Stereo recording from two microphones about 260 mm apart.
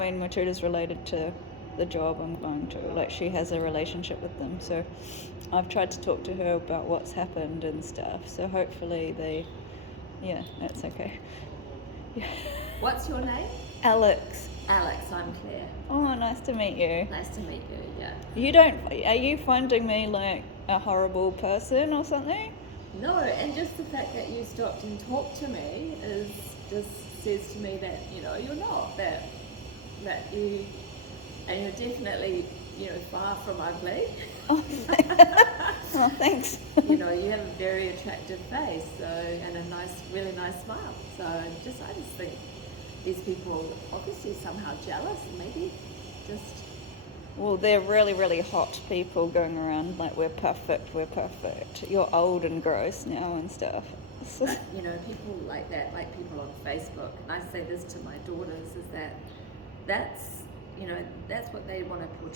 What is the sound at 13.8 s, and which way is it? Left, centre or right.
Speech, left.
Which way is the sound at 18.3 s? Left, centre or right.
Left.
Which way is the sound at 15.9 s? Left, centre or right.
Left.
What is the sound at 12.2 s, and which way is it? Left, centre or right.
Speech, left.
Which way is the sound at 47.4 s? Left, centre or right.
Left.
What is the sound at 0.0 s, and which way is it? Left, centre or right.
Speech, left.